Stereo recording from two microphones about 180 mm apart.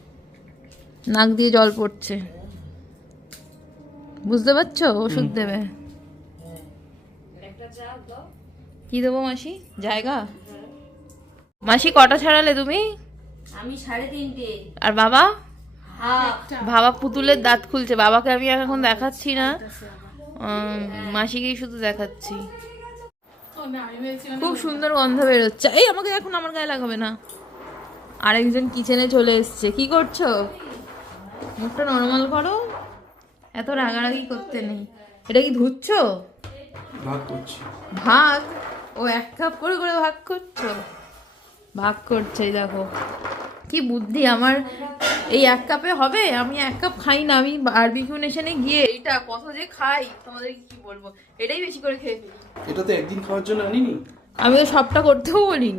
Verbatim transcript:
নাক দিয়ে জল পড়ছে, বুঝতে পারছো? ওষুধ দেবে। কি দেবো মাসি? জায়গা? মাসি কটা ছাড়ালে তুমি? আমি সাড়ে তিনটে। আর বাবা? বাবা পুতুলের দাঁত খুলছে। বাবাকে আমি এখন দেখাচ্ছি না, মাসিকেই শুধু দেখাচ্ছি। খুব সুন্দর গন্ধ বেরোচ্ছে। এই আমাকে এখন আমার গায়ে লাগাবে না। আরেকজন কিচেনে চলে এসছে। কি করছো? মুখটা নরমাল করো, এত রাগারাগি করতে নেই। এটা কি ধুচ্ছো? ভাগ করছি। ভাগ? ও এক কাপ করে করে ভাগ করছো? ভাগ করছে, দেখো কি বুদ্ধি আমার। এই এক কাপে হবে? আমি এক কাপ খাই না। আমি বারবিকিউ নেশনে গিয়ে এইটা কত যে খাই তোমাদের কি বলবো, এটাই বেশি করে খেয়ে ফেলি। এটা তো একদিন খাওয়ার জন্য আনিনি। আমি তো সবটা করতেও বলিনি।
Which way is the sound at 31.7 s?
20° left (ahead or behind).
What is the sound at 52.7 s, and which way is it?
Speech, 20° right (ahead or behind).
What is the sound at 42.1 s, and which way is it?
A woman's voice, 45° left (ahead or behind).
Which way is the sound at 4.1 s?
20° left (ahead or behind).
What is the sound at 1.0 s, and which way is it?
A woman's voice, 20° left (ahead or behind).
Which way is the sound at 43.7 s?
10° left (ahead or behind).